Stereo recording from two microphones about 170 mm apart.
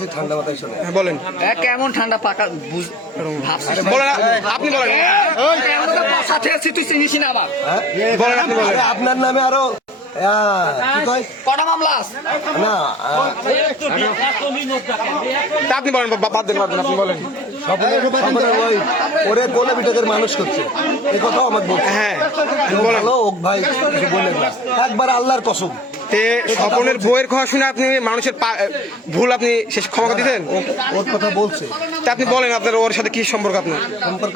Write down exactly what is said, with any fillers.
ঠান্ডা মাথায় শুনে বলেন কেমন ঠান্ডা পাকা আপনি বলেন তুই চিনিস না আবার বলেন আপনি বলেন আপনার নামে আরো কটা মামলা না আপনি বলেন বাদ দেন বাদ দেন আপনি বলেন ওই ওরে কোলে বিটাদের মানুষ করছে এই কথাও আমার বলছে হ্যাঁ বলেন ওক ভাই বলেন না একবার আল্লাহর কসম স্বপনের বইয়ের কথা শুনে আপনি মানুষের ভুল আপনি শেষ ক্ষমা দিতেন ওর কথা বলছে তা আপনি বলেন আপনার ওর সাথে কি সম্পর্ক আপনার সম্পর্ক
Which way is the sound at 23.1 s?
35° left (ahead or behind).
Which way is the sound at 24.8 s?
35° left (ahead or behind).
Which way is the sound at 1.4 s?
55° left (ahead or behind).